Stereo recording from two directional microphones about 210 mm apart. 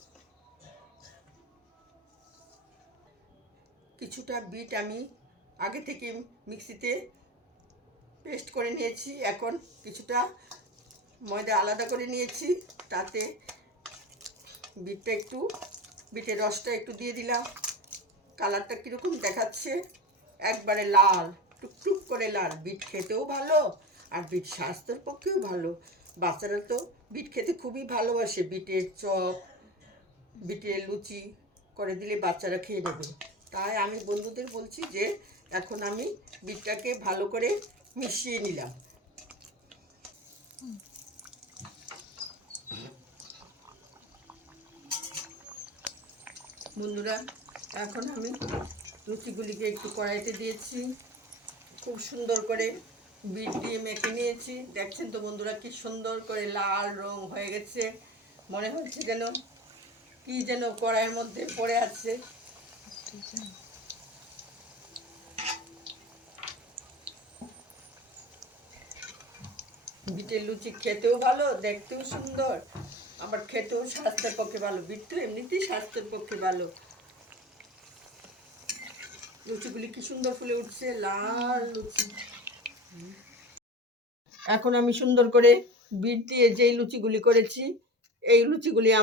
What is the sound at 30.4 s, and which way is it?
Speech, 45° right (ahead or behind).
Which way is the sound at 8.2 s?
50° right (ahead or behind).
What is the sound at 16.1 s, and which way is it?
Speech, 50° right (ahead or behind).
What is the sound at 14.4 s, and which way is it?
Cutlery, 50° right (ahead or behind).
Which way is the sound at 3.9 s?
50° right (ahead or behind).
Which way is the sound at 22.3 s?
50° right (ahead or behind).